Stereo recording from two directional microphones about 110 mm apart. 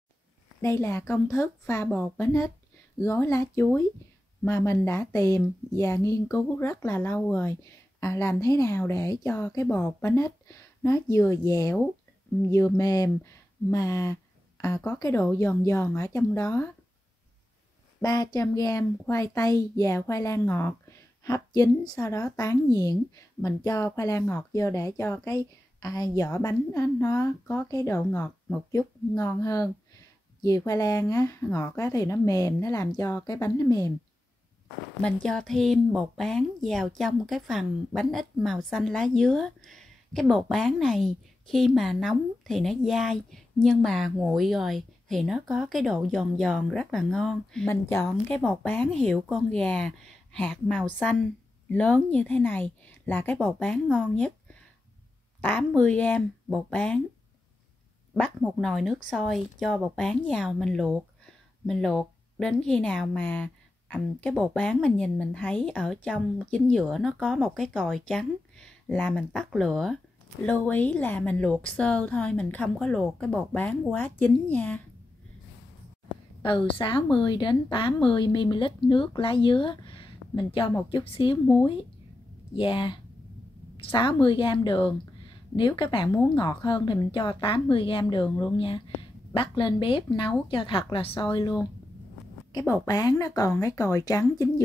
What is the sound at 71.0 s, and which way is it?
A woman's voice, 15° left (ahead or behind).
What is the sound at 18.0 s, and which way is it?
Speech, 35° left (ahead or behind).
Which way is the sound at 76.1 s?
45° left (ahead or behind).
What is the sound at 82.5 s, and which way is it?
A woman's voice, 50° left (ahead or behind).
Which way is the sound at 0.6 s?
25° left (ahead or behind).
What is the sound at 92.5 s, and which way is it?
Speech, 30° left (ahead or behind).